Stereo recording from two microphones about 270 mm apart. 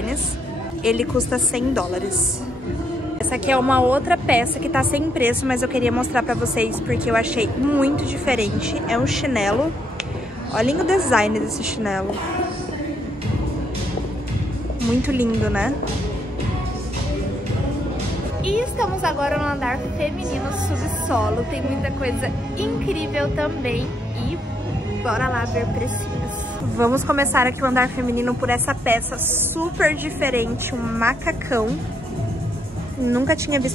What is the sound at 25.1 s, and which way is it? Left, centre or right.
A woman's voice, centre.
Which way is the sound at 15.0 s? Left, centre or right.
Centre.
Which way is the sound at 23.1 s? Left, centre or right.
Centre.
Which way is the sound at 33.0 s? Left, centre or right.
Centre.